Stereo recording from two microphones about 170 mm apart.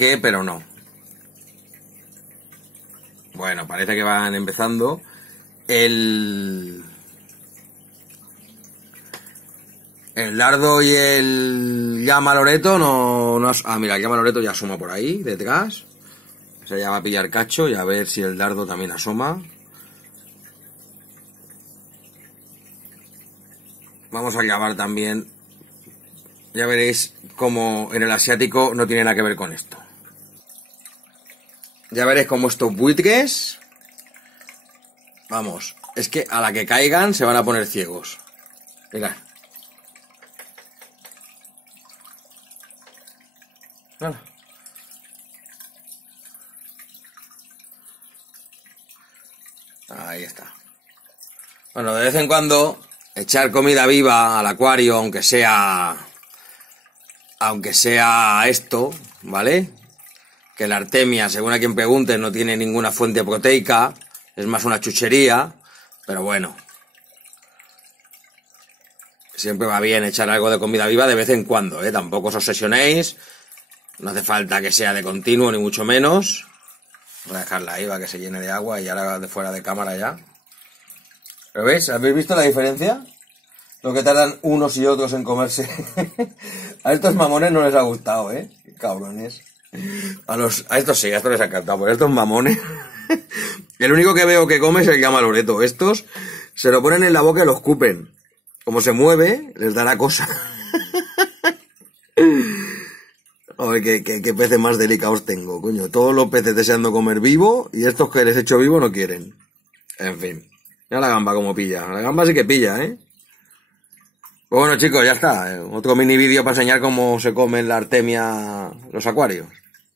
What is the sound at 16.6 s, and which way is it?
Speech, 15° left (ahead or behind).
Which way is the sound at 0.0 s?
15° left (ahead or behind).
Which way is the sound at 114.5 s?
10° left (ahead or behind).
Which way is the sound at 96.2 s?
Centre (ahead or behind).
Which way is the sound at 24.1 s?
15° left (ahead or behind).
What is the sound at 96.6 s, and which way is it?
A man's voice, 20° left (ahead or behind).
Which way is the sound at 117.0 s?
5° right (ahead or behind).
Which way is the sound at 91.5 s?
20° left (ahead or behind).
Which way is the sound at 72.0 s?
Centre (ahead or behind).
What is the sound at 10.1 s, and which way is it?
Speech, 10° left (ahead or behind).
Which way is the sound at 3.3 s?
10° left (ahead or behind).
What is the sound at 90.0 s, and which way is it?
Speech, centre (ahead or behind).